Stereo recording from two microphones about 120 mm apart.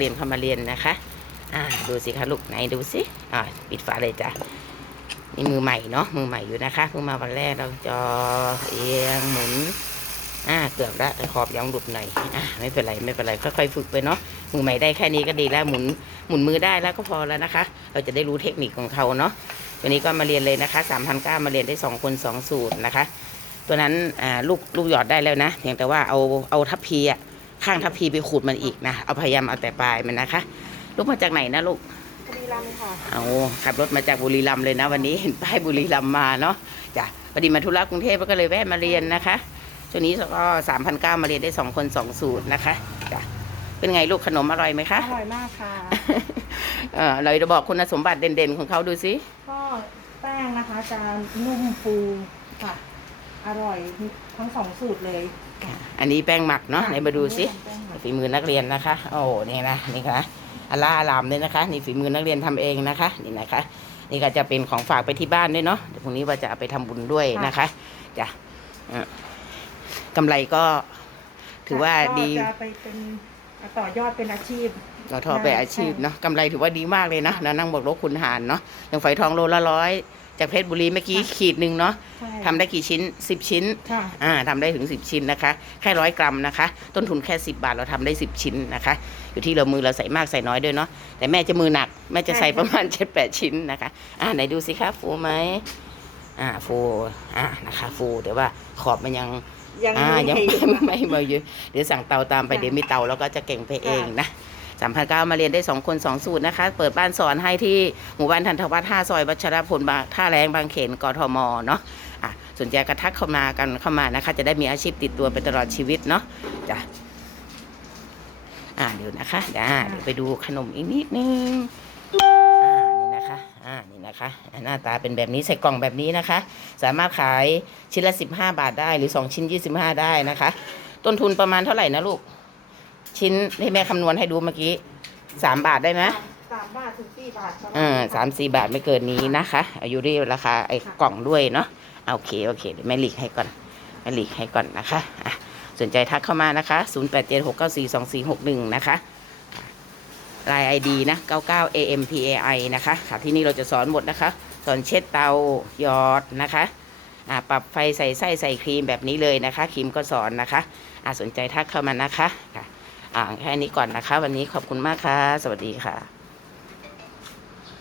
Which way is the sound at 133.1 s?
25° left (ahead or behind).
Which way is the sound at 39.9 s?
35° left (ahead or behind).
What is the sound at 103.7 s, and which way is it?
Speech, 10° right (ahead or behind).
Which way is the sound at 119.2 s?
20° left (ahead or behind).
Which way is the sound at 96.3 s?
20° left (ahead or behind).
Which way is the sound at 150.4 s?
30° left (ahead or behind).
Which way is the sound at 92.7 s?
10° left (ahead or behind).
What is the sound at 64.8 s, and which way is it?
Speech, 10° left (ahead or behind).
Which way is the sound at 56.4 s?
15° left (ahead or behind).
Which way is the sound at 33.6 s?
40° left (ahead or behind).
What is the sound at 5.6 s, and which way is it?
Speech, 10° left (ahead or behind).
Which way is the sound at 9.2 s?
25° right (ahead or behind).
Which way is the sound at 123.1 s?
25° left (ahead or behind).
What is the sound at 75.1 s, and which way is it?
Speech, 30° left (ahead or behind).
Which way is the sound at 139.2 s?
Centre (ahead or behind).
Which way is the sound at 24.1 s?
20° left (ahead or behind).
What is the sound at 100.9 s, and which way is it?
Speech, 40° left (ahead or behind).